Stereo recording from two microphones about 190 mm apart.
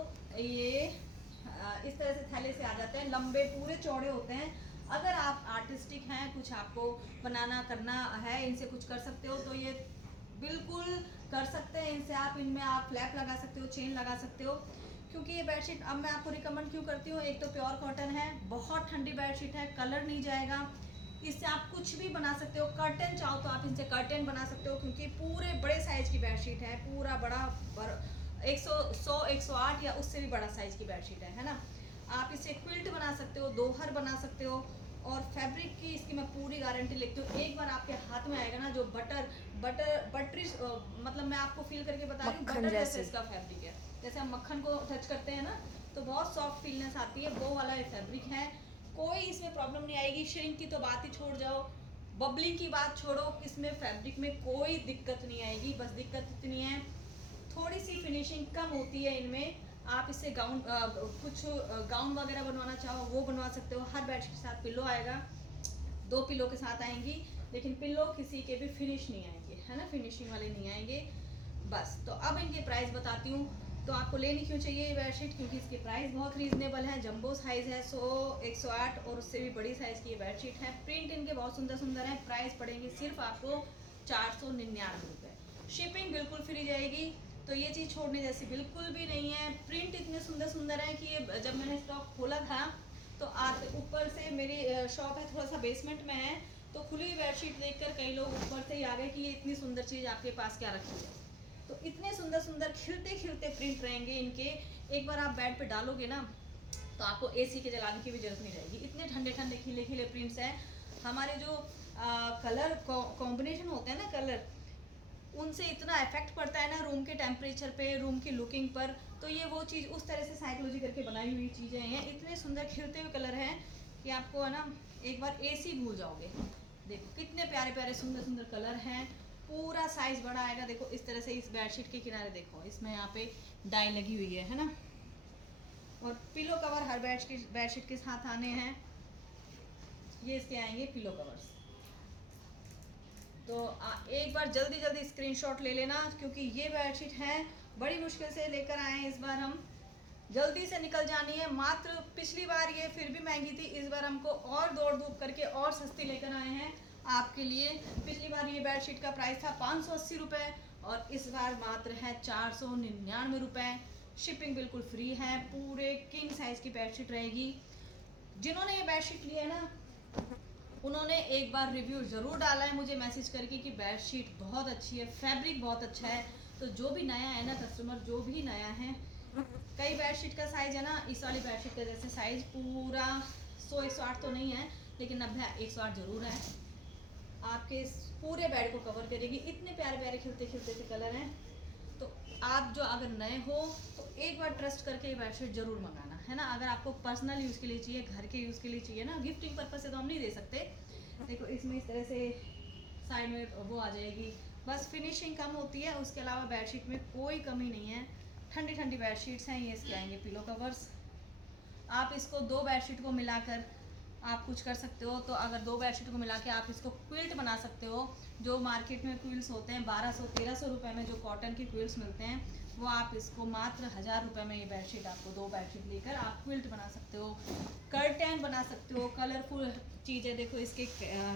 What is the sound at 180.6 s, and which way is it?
A woman's voice, 20° left (ahead or behind).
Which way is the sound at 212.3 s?
15° left (ahead or behind).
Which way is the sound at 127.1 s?
15° left (ahead or behind).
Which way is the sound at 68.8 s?
15° left (ahead or behind).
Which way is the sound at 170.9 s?
20° left (ahead or behind).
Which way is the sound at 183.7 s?
20° left (ahead or behind).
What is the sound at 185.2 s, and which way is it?
A woman's voice, 20° left (ahead or behind).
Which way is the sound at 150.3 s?
15° left (ahead or behind).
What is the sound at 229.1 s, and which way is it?
A woman's voice, 20° left (ahead or behind).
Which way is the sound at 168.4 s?
20° left (ahead or behind).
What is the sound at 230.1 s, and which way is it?
A woman's voice, 40° left (ahead or behind).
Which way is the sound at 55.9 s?
15° left (ahead or behind).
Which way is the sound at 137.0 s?
10° left (ahead or behind).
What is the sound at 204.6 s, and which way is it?
A woman's voice, 15° left (ahead or behind).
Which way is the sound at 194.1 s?
15° left (ahead or behind).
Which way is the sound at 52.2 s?
25° left (ahead or behind).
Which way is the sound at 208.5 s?
15° left (ahead or behind).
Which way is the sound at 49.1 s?
30° left (ahead or behind).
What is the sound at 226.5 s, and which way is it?
A woman's voice, 15° left (ahead or behind).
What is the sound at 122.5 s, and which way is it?
A woman's voice, 15° left (ahead or behind).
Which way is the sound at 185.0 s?
20° left (ahead or behind).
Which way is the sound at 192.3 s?
25° left (ahead or behind).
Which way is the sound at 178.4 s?
15° left (ahead or behind).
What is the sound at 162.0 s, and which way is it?
A woman's voice, 15° left (ahead or behind).